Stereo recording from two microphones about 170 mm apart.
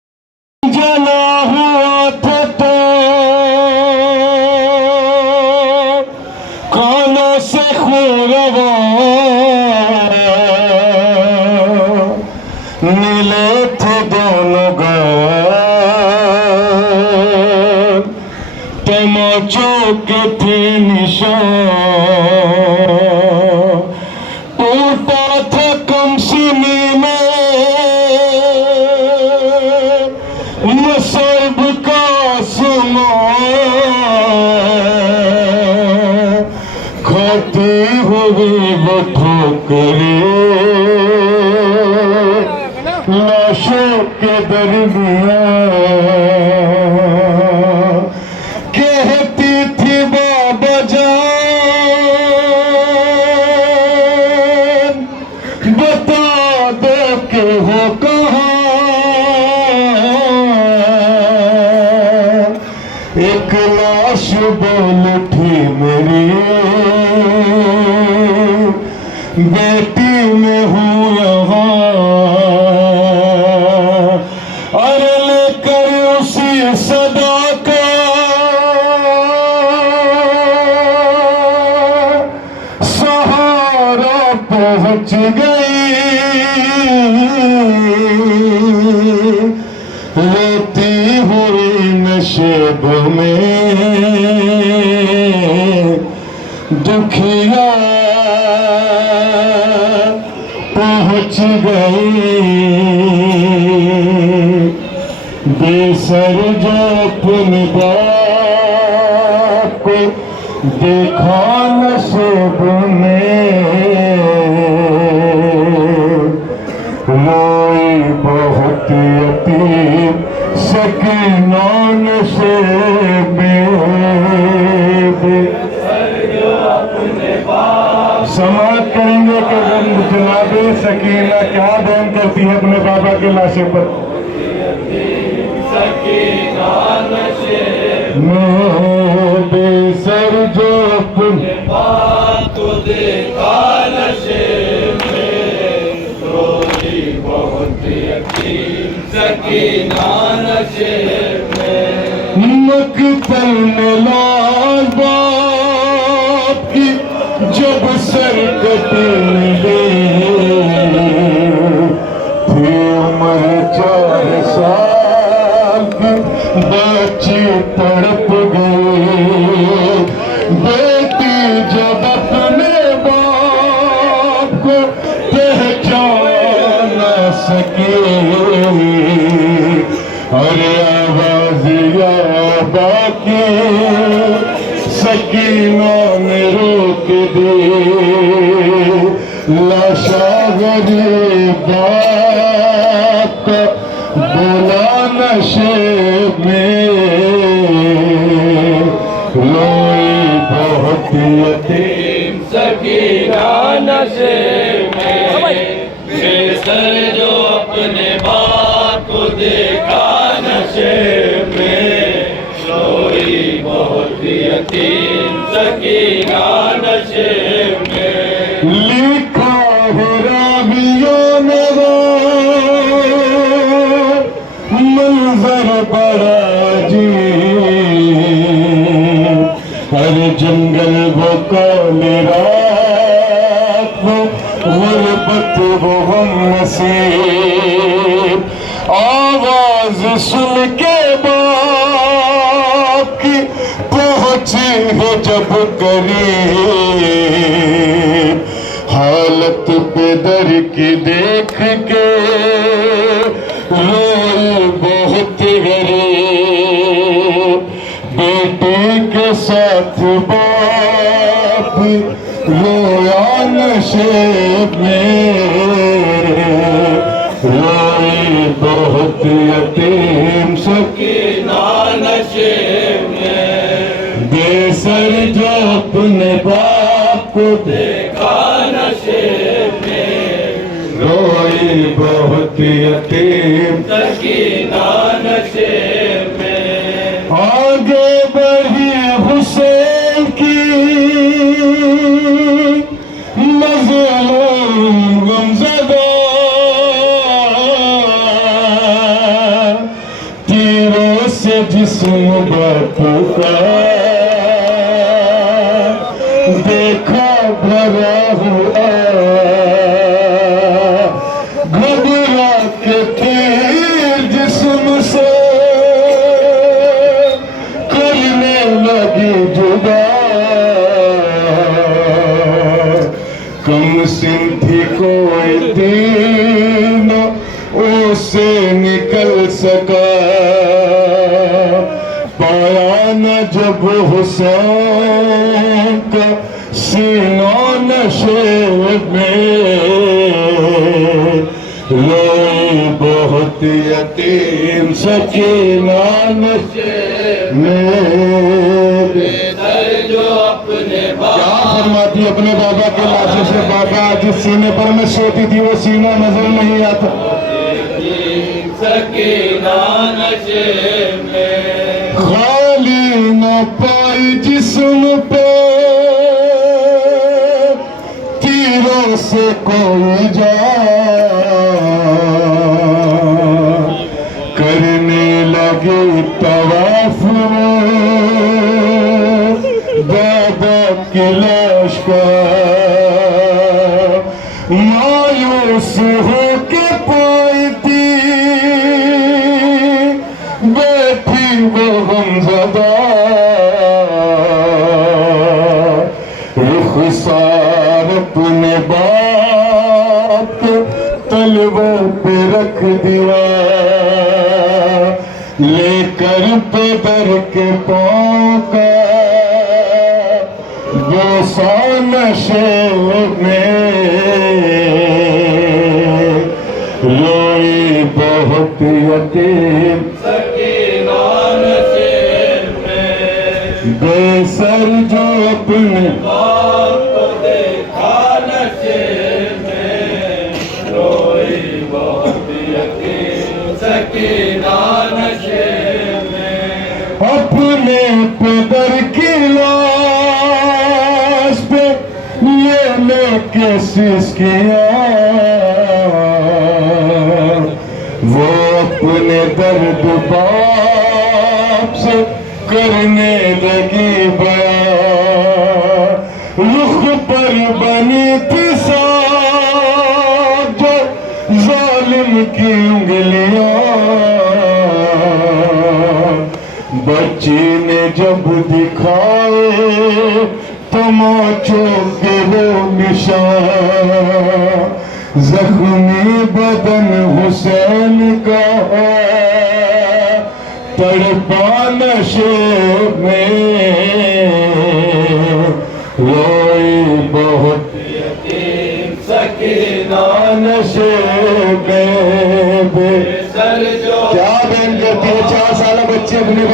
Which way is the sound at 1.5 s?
15° right (ahead or behind).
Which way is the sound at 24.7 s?
20° right (ahead or behind).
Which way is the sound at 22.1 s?
15° left (ahead or behind).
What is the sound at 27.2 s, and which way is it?
Music, 20° right (ahead or behind).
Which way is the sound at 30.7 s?
25° right (ahead or behind).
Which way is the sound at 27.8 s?
15° left (ahead or behind).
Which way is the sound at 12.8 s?
20° right (ahead or behind).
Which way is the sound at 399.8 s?
10° right (ahead or behind).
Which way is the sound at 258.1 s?
35° left (ahead or behind).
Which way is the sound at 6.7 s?
20° right (ahead or behind).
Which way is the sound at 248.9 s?
60° left (ahead or behind).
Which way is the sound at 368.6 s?
25° right (ahead or behind).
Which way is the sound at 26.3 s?
25° right (ahead or behind).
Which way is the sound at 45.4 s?
20° right (ahead or behind).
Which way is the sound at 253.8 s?
90° left.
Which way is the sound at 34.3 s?
25° right (ahead or behind).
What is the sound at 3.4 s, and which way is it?
Music, 15° right (ahead or behind).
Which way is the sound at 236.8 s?
15° right (ahead or behind).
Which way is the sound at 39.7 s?
30° right (ahead or behind).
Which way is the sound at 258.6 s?
20° left (ahead or behind).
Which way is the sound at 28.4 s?
20° right (ahead or behind).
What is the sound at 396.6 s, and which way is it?
Music, 20° right (ahead or behind).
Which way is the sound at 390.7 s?
25° right (ahead or behind).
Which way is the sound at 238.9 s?
Centre (ahead or behind).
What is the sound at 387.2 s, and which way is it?
Music, 25° right (ahead or behind).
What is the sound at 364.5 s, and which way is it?
Music, 25° right (ahead or behind).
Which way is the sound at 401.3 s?
10° right (ahead or behind).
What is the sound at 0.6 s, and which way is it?
Music, 15° right (ahead or behind).